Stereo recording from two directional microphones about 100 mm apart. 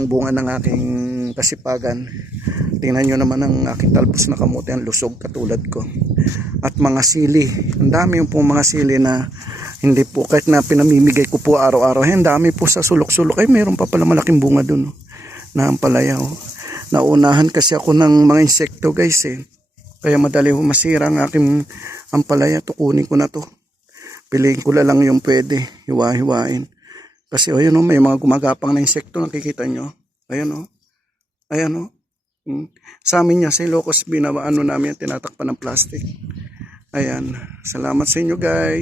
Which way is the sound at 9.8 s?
25° right (ahead or behind).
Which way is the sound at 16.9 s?
45° right (ahead or behind).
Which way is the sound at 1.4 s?
30° right (ahead or behind).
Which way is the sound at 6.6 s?
25° right (ahead or behind).